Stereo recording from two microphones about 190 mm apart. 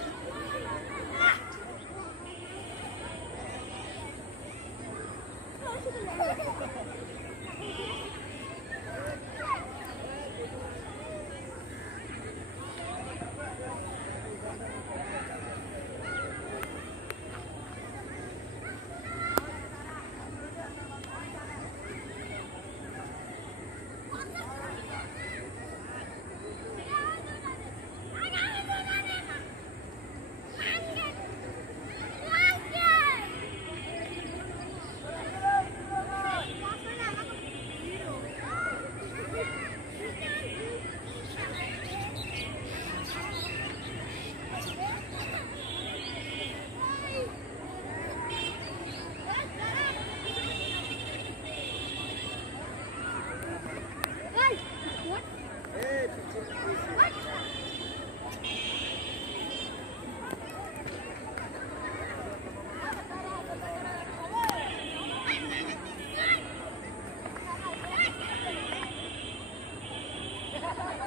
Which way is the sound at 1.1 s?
30° left (ahead or behind).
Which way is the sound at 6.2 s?
25° left (ahead or behind).